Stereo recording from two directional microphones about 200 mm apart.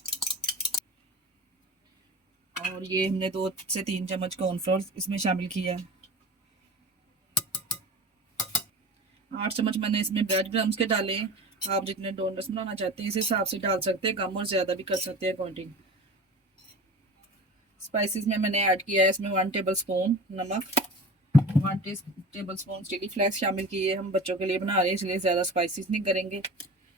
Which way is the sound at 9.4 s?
30° right (ahead or behind).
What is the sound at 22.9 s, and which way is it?
Speech, 35° right (ahead or behind).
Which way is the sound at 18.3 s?
35° right (ahead or behind).